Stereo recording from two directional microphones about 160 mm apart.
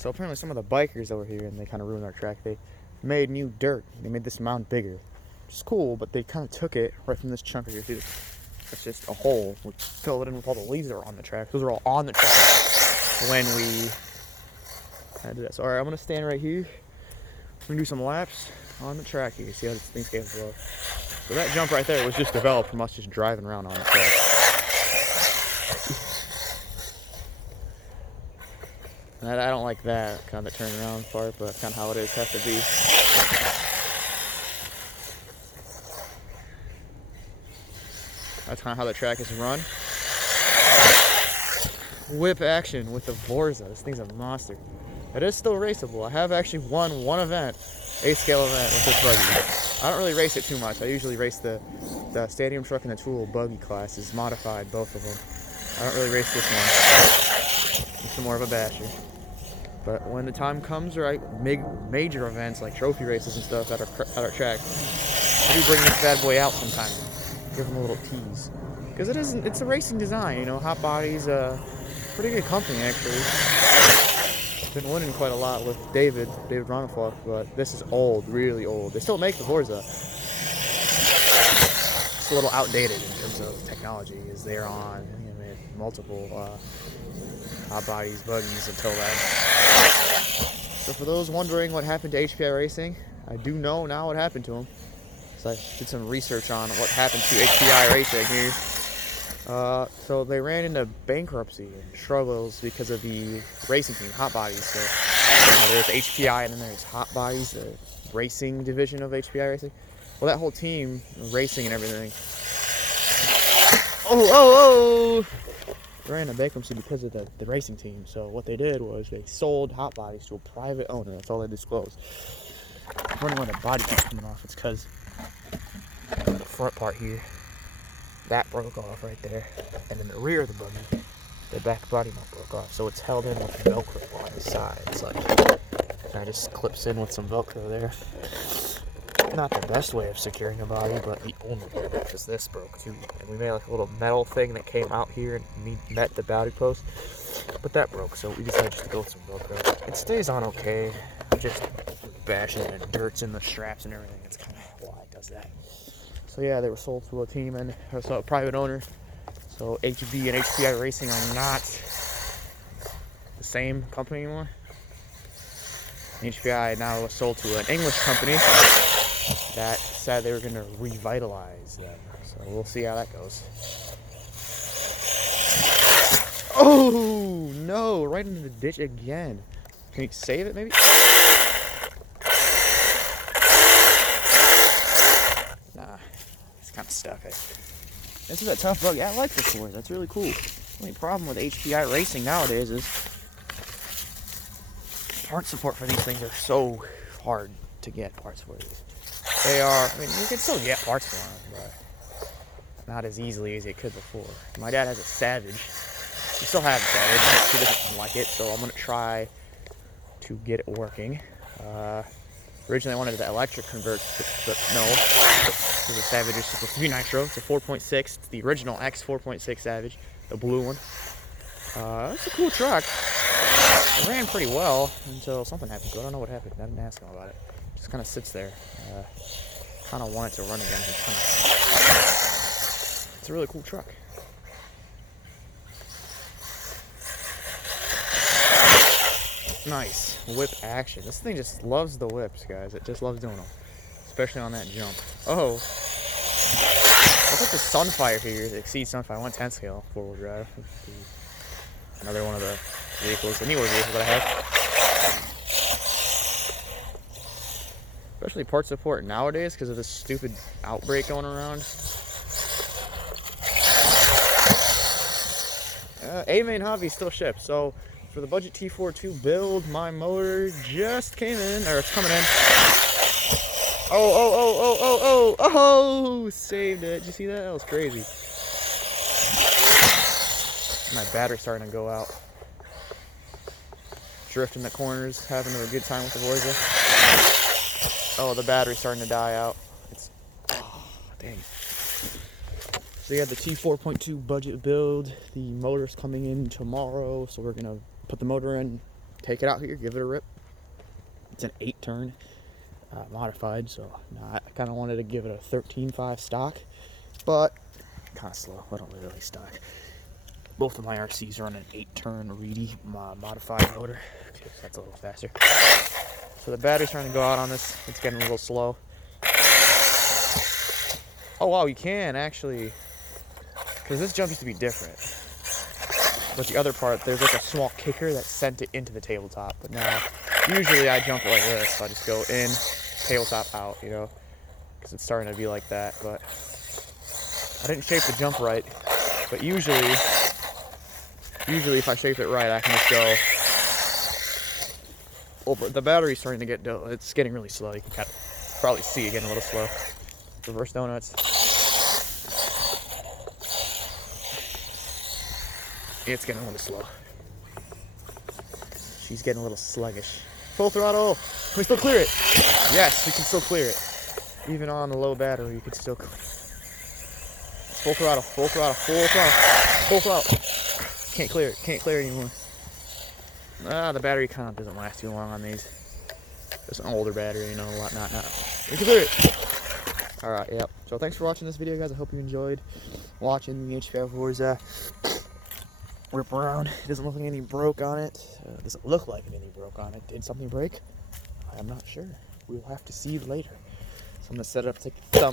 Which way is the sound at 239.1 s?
45° right (ahead or behind).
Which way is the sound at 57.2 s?
40° right (ahead or behind).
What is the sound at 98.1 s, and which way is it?
Filing, 10° right (ahead or behind).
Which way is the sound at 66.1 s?
30° right (ahead or behind).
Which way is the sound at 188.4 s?
25° left (ahead or behind).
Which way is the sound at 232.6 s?
20° right (ahead or behind).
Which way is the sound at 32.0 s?
50° right (ahead or behind).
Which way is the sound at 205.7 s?
20° right (ahead or behind).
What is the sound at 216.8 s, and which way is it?
Speech, centre (ahead or behind).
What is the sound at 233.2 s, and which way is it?
Speech, 10° left (ahead or behind).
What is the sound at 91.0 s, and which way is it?
Speech, 25° left (ahead or behind).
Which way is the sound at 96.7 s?
55° right (ahead or behind).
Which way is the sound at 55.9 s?
15° right (ahead or behind).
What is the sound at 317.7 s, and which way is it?
Speech, 10° right (ahead or behind).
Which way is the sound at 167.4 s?
5° right (ahead or behind).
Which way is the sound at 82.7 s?
30° right (ahead or behind).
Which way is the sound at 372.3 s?
30° right (ahead or behind).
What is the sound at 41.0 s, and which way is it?
Zipper, 10° right (ahead or behind).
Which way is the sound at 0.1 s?
5° right (ahead or behind).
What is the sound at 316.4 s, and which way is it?
Speech, 10° left (ahead or behind).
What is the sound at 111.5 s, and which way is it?
Speech, 35° right (ahead or behind).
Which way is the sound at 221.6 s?
10° right (ahead or behind).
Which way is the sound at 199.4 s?
15° right (ahead or behind).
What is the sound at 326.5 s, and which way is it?
Speech, 5° left (ahead or behind).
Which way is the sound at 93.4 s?
20° left (ahead or behind).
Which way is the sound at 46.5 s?
15° left (ahead or behind).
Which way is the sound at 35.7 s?
15° right (ahead or behind).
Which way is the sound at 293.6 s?
35° right (ahead or behind).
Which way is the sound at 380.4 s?
25° right (ahead or behind).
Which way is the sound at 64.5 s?
45° right (ahead or behind).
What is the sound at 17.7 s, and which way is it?
Speech, 10° left (ahead or behind).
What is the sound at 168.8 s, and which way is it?
Dog, 35° right (ahead or behind).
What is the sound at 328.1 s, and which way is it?
Speech, 25° left (ahead or behind).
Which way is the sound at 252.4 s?
10° right (ahead or behind).